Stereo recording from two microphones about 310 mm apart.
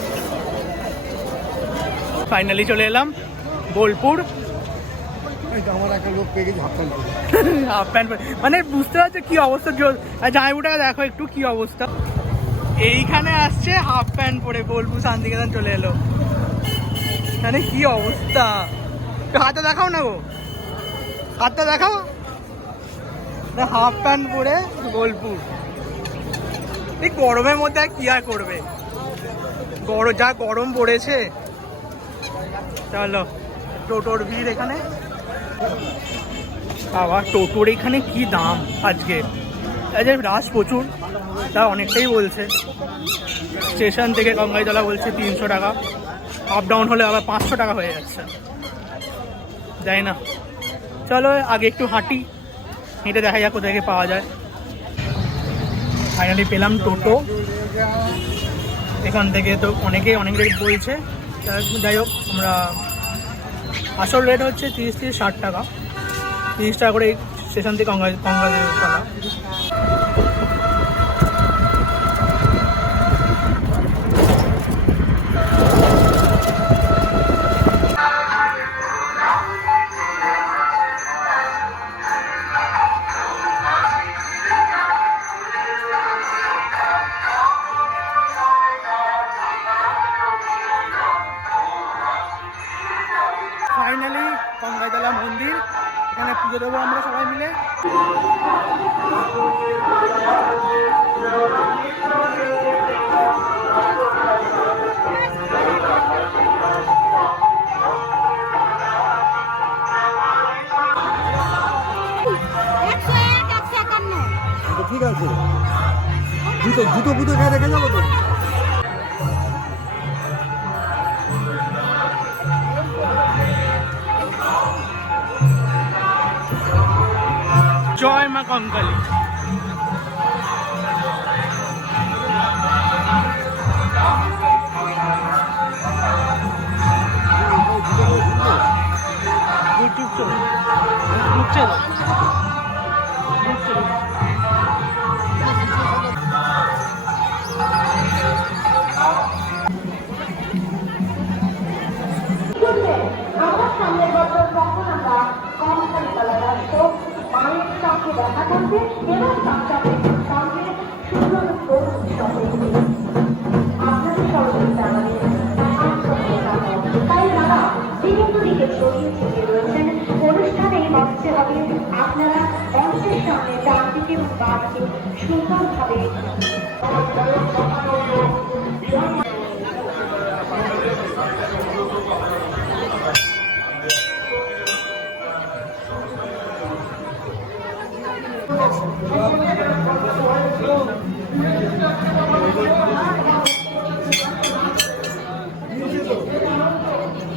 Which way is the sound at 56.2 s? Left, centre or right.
Centre.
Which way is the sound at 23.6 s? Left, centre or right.
Centre.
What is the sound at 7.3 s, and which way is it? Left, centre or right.
Speech, centre.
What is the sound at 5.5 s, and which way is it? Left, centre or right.
Speech, right.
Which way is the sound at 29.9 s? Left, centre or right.
Centre.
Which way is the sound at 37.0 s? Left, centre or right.
Centre.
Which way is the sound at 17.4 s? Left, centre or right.
Centre.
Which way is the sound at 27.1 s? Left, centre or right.
Centre.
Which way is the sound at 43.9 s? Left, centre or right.
Centre.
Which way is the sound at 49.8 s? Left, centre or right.
Centre.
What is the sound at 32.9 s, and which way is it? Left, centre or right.
Speech, centre.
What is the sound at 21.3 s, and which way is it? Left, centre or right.
A man's voice, centre.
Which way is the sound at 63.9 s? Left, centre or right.
Centre.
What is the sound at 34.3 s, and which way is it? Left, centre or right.
Speech, right.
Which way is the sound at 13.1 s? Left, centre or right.
Centre.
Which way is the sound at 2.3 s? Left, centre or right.
Centre.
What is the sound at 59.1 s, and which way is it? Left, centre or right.
A man's voice, centre.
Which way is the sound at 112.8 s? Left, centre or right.
Centre.